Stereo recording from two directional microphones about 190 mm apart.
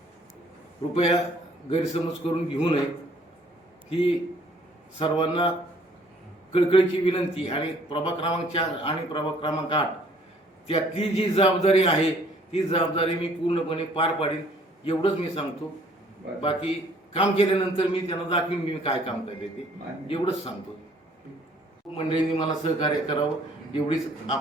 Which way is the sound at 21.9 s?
25° left (ahead or behind).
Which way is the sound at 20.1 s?
30° left (ahead or behind).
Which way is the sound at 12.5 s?
30° left (ahead or behind).